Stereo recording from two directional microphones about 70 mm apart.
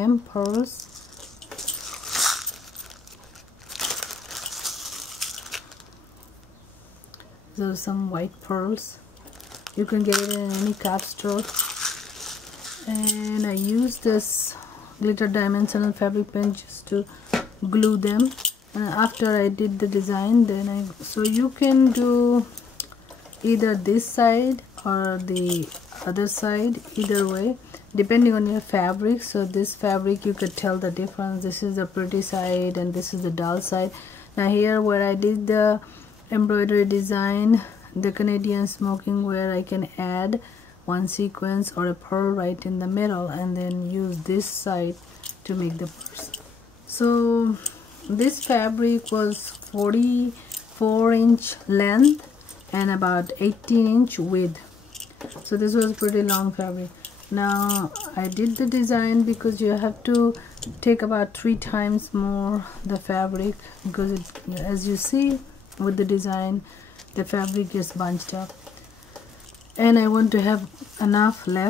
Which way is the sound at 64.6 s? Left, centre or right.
Left.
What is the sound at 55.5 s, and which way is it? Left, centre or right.
Speech, left.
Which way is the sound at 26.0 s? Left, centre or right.
Left.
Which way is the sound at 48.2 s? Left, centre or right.
Left.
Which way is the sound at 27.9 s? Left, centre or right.
Left.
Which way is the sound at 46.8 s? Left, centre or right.
Left.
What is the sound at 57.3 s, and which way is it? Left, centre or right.
Speech, left.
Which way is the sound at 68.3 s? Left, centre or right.
Left.